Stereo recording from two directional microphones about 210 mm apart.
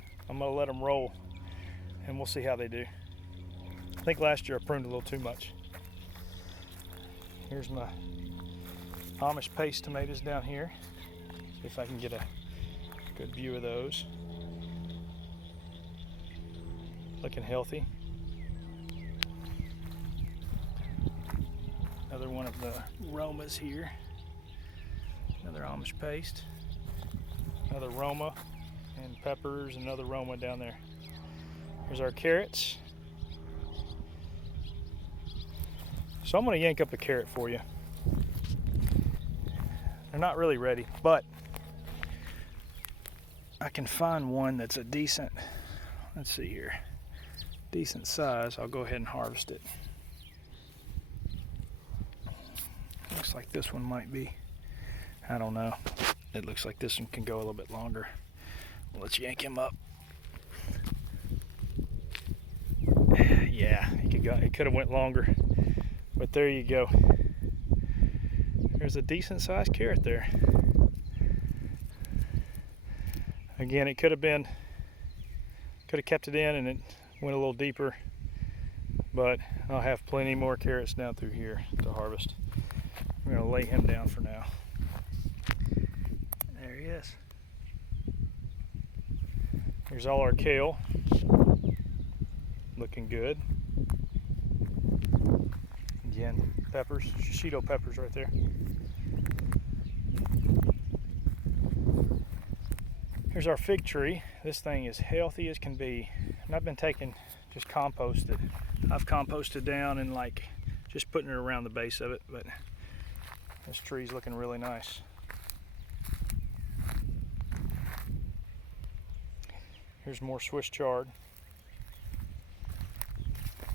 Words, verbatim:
I'm gonna let them roll and we'll see how they do. I think last year I pruned a little too much. Here's my Amish paste tomatoes down here. See if I can get a good view of those. Looking healthy. Another one of the Romas here. Another Amish paste. Another Roma and peppers, another Roma down there. Here's our carrots. So I'm going to yank up a carrot for you. They're not really ready, but I can find one that's a decent, let's see here, decent size. I'll go ahead and harvest it. Looks like this one might be, I don't know. It looks like this one can go a little bit longer. Let's yank him up. Yeah, he could go, it could have went longer. But there you go. There's a decent sized carrot there. Again, it could have been, could have kept it in and it went a little deeper, but I'll have plenty more carrots down through here to harvest. I'm gonna lay him down for now. There he is. Here's all our kale. Looking good. Again, peppers, shishito peppers right there. Here's our fig tree. This thing is healthy as can be. And I've been taking, just composted. I've composted down and like just putting it around the base of it, but this tree's looking really nice. Here's more Swiss chard.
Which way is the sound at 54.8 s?
10° right (ahead or behind).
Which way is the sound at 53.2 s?
5° right (ahead or behind).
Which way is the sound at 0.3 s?
5° left (ahead or behind).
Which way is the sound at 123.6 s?
15° right (ahead or behind).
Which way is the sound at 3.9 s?
10° left (ahead or behind).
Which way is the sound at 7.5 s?
5° left (ahead or behind).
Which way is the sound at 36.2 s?
Centre (ahead or behind).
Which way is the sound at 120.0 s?
5° left (ahead or behind).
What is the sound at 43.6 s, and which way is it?
Speech, centre (ahead or behind).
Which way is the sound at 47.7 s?
15° left (ahead or behind).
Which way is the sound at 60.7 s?
5° left (ahead or behind).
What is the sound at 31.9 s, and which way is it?
Speech, centre (ahead or behind).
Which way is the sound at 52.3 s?
25° left (ahead or behind).